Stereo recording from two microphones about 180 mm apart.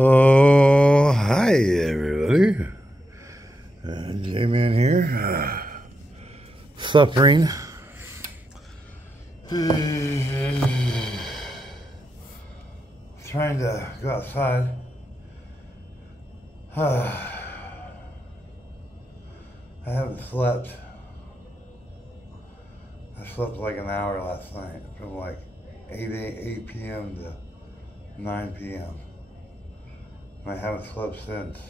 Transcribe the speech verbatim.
Oh, hi everybody. Uh, J-Man here, uh, suffering. Trying to go outside. Uh, I haven't slept. I slept like an hour last night, from like eight p m to nine p m I haven't slept since.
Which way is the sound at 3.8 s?
25° right (ahead or behind).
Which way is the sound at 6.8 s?
25° right (ahead or behind).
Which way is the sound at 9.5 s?
20° left (ahead or behind).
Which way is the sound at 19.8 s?
10° left (ahead or behind).